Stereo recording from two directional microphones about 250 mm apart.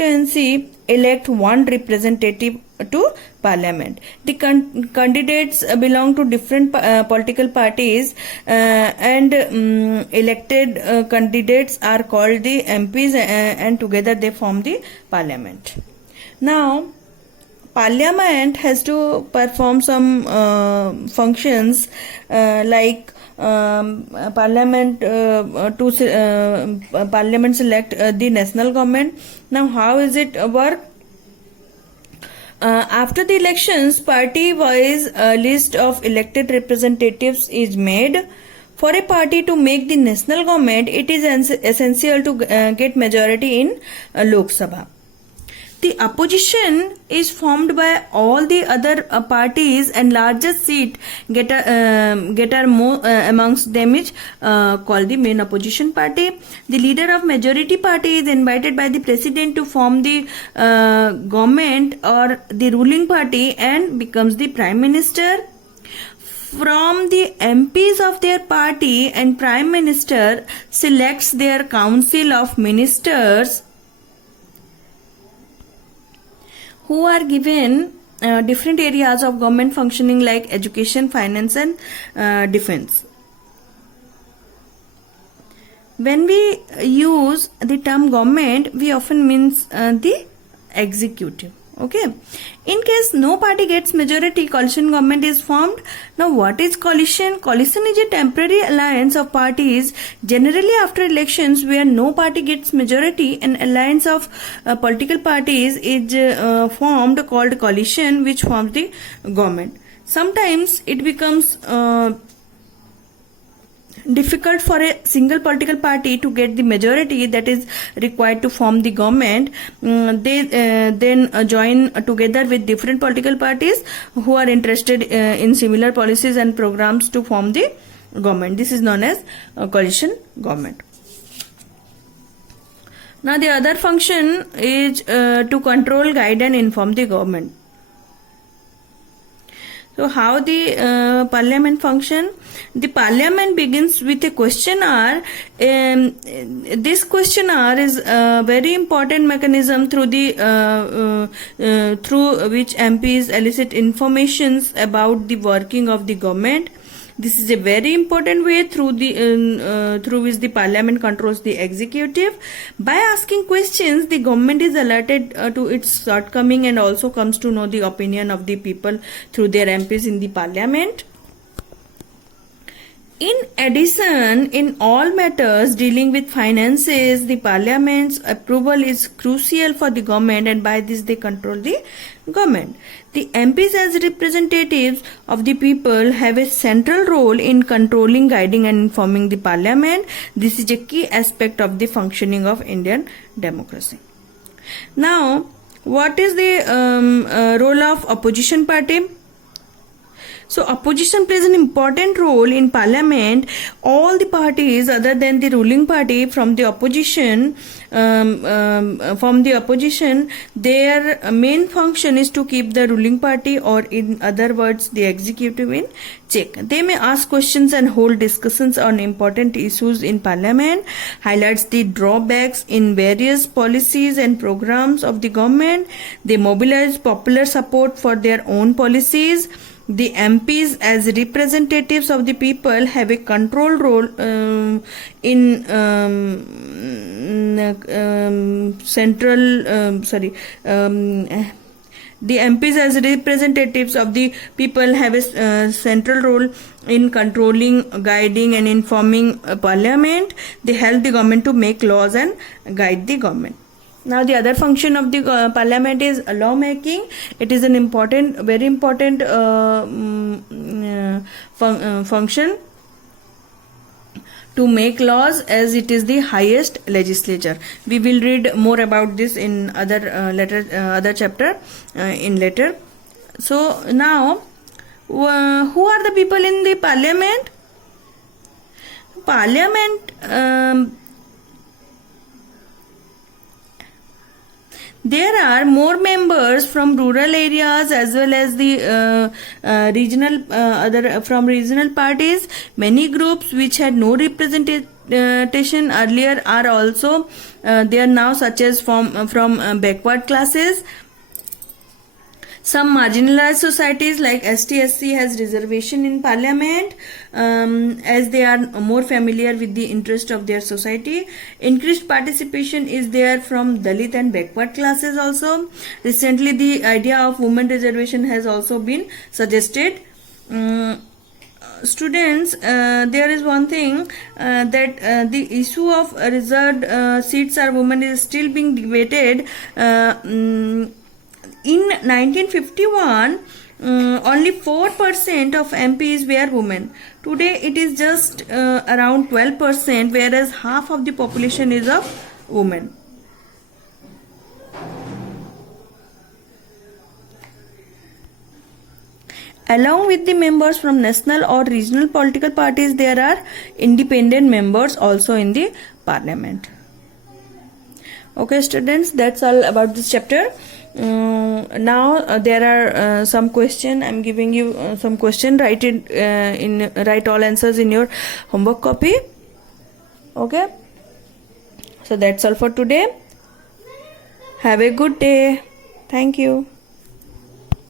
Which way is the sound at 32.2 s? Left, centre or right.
Right.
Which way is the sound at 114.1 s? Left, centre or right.
Right.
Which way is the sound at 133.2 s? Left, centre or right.
Right.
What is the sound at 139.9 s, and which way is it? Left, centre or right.
Speech, right.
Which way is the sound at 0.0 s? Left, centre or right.
Right.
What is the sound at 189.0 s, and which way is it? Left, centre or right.
Speech, right.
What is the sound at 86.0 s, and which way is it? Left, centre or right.
A woman's voice, right.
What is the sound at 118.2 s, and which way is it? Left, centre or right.
Speech, right.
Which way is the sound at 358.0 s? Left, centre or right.
Right.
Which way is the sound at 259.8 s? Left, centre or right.
Right.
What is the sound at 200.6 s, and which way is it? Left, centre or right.
Speech, right.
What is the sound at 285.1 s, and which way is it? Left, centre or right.
A woman's voice, right.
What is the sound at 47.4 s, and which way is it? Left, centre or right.
A woman's voice, right.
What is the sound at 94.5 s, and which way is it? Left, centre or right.
Speech, right.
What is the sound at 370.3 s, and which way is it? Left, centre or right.
Speech, centre.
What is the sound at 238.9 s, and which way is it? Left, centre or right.
Speech, right.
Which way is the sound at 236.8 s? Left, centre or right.
Right.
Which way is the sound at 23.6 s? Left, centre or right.
Right.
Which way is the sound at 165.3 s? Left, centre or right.
Right.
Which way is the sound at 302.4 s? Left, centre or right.
Right.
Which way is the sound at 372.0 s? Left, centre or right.
Right.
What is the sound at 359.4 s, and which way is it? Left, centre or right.
A woman's voice, right.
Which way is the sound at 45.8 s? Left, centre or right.
Right.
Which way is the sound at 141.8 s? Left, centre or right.
Right.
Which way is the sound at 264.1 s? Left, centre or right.
Right.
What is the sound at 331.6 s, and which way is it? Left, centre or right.
A woman's voice, right.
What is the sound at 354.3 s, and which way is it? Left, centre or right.
Speech, right.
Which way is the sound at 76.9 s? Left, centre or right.
Right.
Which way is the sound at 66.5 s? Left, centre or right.
Right.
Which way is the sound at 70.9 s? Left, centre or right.
Right.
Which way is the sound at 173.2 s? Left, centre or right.
Right.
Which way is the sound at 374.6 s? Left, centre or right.
Right.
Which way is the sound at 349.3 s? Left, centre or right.
Right.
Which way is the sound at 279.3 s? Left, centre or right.
Right.